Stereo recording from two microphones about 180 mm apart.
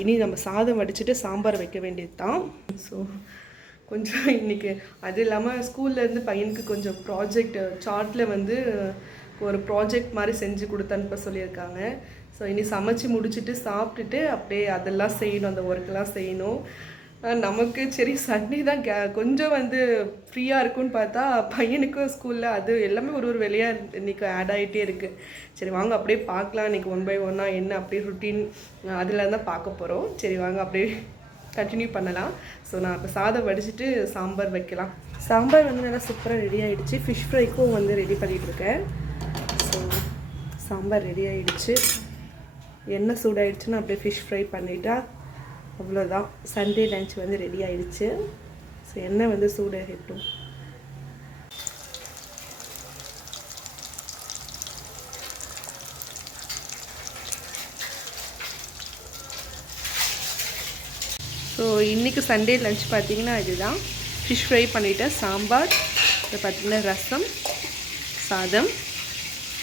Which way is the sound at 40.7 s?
15° left (ahead or behind).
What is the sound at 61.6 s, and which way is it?
Speech, centre (ahead or behind).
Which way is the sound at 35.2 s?
15° left (ahead or behind).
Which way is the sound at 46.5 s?
10° left (ahead or behind).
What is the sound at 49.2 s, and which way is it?
A woman's voice, 15° left (ahead or behind).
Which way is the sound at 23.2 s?
5° right (ahead or behind).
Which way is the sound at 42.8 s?
15° left (ahead or behind).